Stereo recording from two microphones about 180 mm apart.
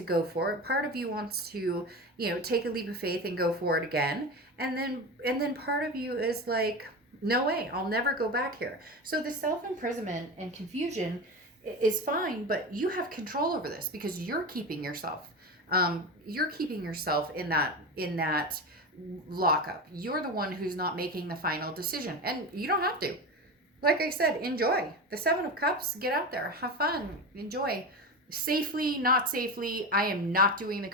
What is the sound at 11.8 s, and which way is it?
A woman's voice, 50° right (ahead or behind).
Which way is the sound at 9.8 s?
40° right (ahead or behind).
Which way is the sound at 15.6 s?
55° right (ahead or behind).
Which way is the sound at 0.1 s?
60° right (ahead or behind).